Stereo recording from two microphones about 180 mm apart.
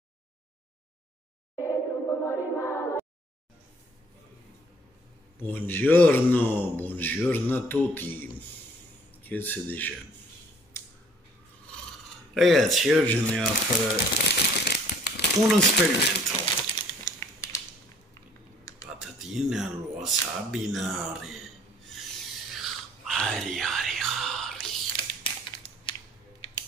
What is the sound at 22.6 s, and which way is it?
Whispering, centre (ahead or behind).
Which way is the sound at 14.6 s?
65° left (ahead or behind).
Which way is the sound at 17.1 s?
20° left (ahead or behind).